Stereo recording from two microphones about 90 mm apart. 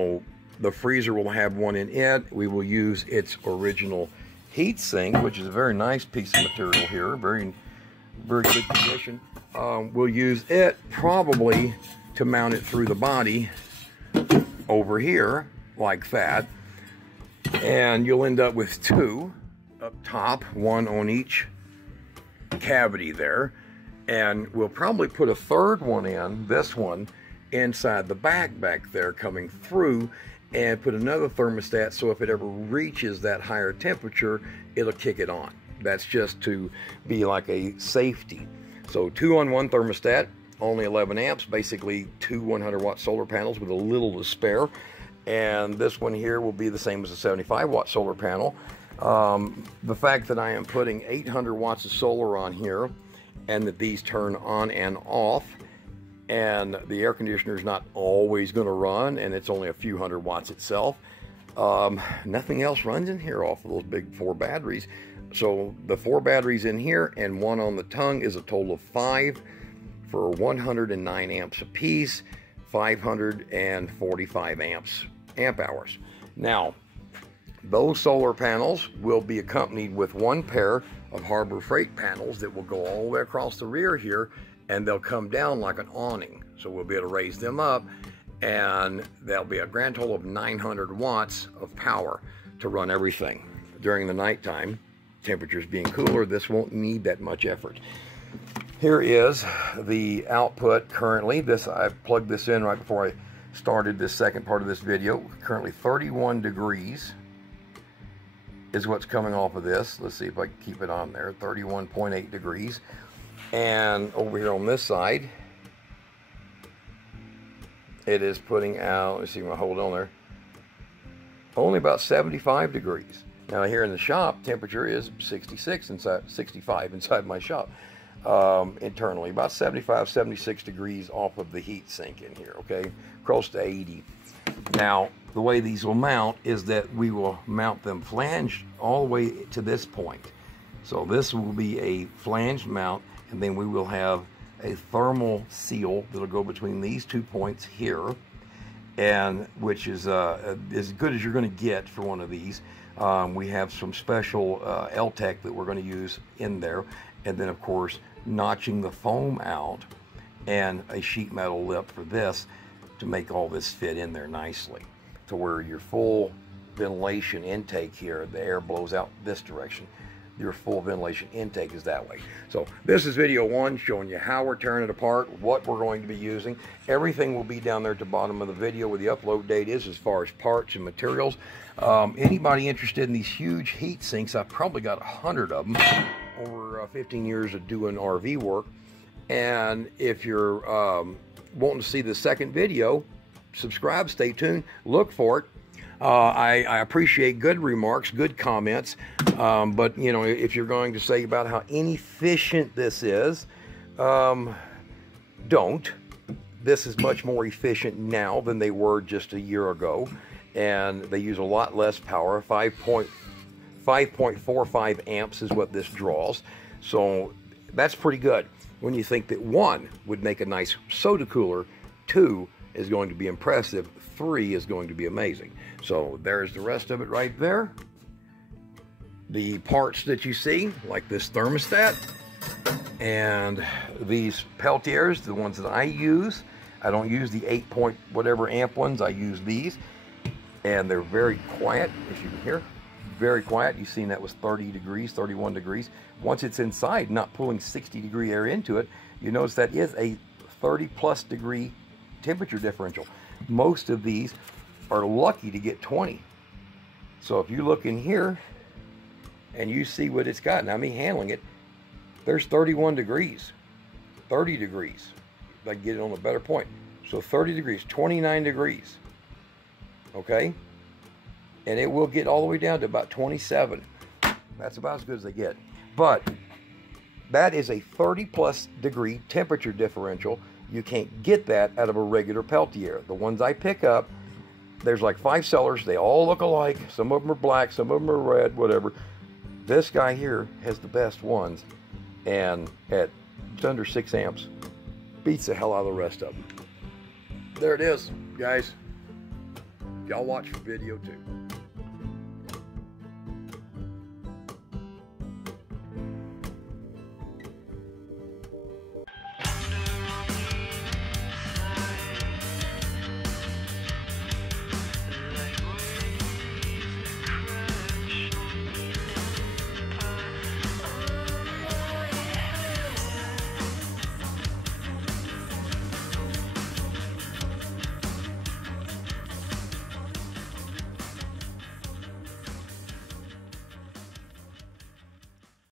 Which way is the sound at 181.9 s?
25° right (ahead or behind).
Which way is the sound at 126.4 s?
30° right (ahead or behind).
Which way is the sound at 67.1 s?
35° right (ahead or behind).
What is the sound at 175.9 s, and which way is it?
Speech, 25° right (ahead or behind).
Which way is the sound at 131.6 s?
35° right (ahead or behind).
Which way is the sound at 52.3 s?
35° right (ahead or behind).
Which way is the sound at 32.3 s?
5° right (ahead or behind).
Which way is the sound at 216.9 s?
5° right (ahead or behind).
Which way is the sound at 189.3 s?
35° right (ahead or behind).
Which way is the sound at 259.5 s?
45° right (ahead or behind).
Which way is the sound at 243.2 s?
20° right (ahead or behind).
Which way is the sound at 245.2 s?
10° right (ahead or behind).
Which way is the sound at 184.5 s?
30° right (ahead or behind).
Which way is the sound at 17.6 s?
20° right (ahead or behind).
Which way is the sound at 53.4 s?
45° right (ahead or behind).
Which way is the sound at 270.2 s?
40° right (ahead or behind).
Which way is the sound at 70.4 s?
30° right (ahead or behind).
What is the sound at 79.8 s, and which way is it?
Speech, 10° right (ahead or behind).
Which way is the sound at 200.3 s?
20° right (ahead or behind).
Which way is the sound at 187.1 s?
15° right (ahead or behind).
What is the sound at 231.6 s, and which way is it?
Speech, 30° right (ahead or behind).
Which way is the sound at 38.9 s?
20° right (ahead or behind).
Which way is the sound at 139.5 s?
35° right (ahead or behind).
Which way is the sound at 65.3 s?
30° right (ahead or behind).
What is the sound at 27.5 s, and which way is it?
Speech, 35° right (ahead or behind).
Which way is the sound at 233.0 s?
35° right (ahead or behind).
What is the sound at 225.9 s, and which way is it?
Speech, 25° right (ahead or behind).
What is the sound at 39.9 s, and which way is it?
Speech, 35° right (ahead or behind).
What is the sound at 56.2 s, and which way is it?
Speech, 30° right (ahead or behind).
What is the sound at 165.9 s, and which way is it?
Speech, 25° right (ahead or behind).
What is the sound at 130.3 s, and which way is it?
Speech, 40° right (ahead or behind).